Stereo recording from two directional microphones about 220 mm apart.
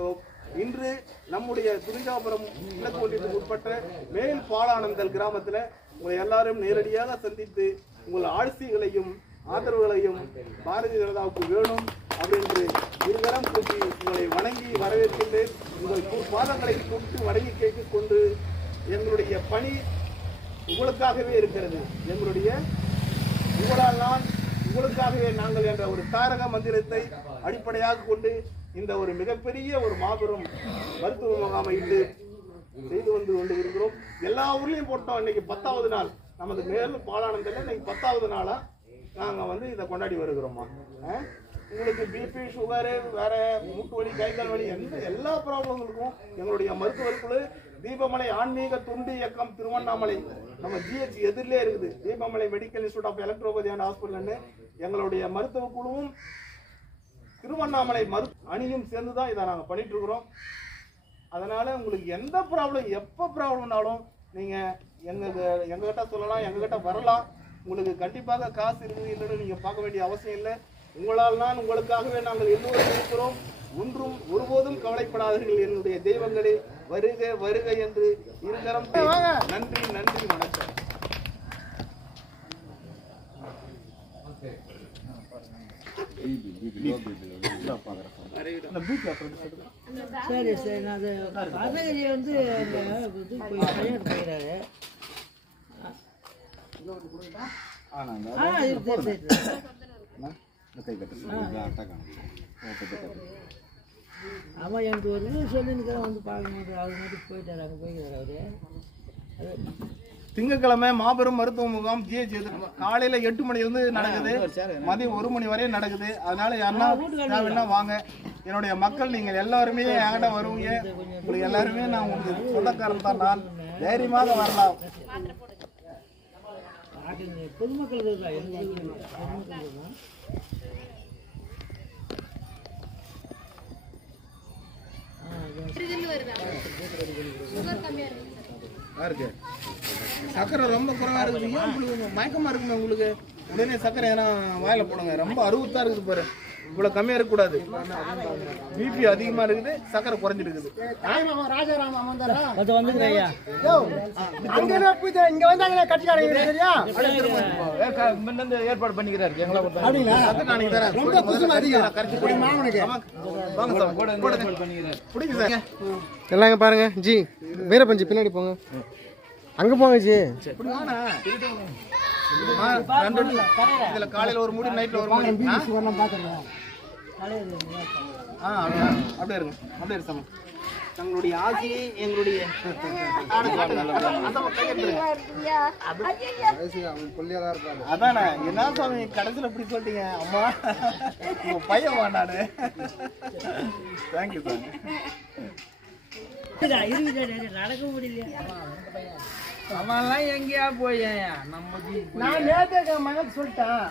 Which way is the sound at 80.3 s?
5° right (ahead or behind).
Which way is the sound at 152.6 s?
50° right (ahead or behind).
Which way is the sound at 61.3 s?
10° left (ahead or behind).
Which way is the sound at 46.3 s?
10° left (ahead or behind).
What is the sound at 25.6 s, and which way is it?
A man's voice, 10° left (ahead or behind).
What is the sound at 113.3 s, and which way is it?
Speech, 10° left (ahead or behind).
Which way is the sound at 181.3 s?
5° left (ahead or behind).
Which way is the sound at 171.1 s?
35° left (ahead or behind).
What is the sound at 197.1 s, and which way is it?
A woman's voice, 45° left (ahead or behind).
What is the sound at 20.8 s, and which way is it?
A man's voice, 10° left (ahead or behind).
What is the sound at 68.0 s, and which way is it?
A man's voice, centre (ahead or behind).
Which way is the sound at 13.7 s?
15° left (ahead or behind).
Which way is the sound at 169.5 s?
5° left (ahead or behind).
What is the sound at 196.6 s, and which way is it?
A woman's voice, 25° left (ahead or behind).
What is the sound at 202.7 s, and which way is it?
A woman's voice, 5° left (ahead or behind).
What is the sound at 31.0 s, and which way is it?
A man's voice, 10° left (ahead or behind).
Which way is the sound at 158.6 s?
10° left (ahead or behind).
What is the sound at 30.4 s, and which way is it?
Speech, 25° left (ahead or behind).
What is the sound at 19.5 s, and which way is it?
A man's voice, 10° left (ahead or behind).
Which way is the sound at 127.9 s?
40° right (ahead or behind).